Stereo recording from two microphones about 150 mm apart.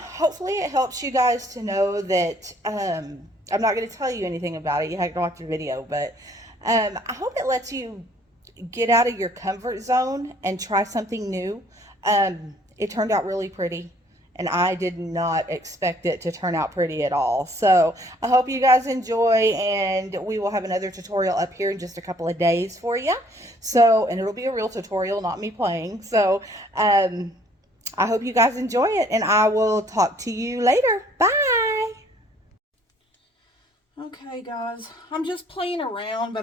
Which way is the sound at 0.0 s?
25° right (ahead or behind).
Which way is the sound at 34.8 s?
30° left (ahead or behind).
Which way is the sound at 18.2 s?
20° right (ahead or behind).